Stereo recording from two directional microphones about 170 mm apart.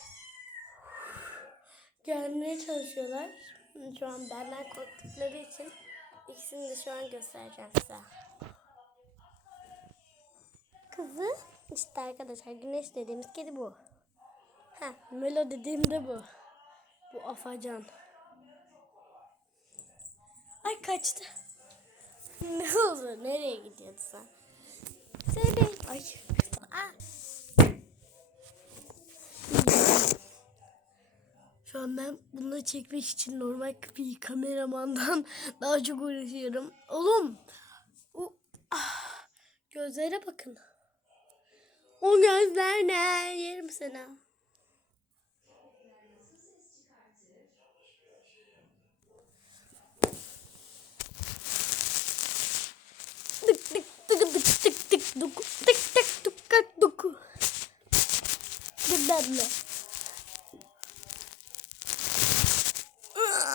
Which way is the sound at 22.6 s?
10° right (ahead or behind).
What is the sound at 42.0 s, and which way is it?
A woman's voice, centre (ahead or behind).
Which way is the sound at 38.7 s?
Centre (ahead or behind).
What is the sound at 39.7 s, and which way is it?
A woman's voice, 5° right (ahead or behind).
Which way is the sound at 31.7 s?
5° right (ahead or behind).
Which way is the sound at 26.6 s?
10° right (ahead or behind).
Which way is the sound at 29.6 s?
60° left (ahead or behind).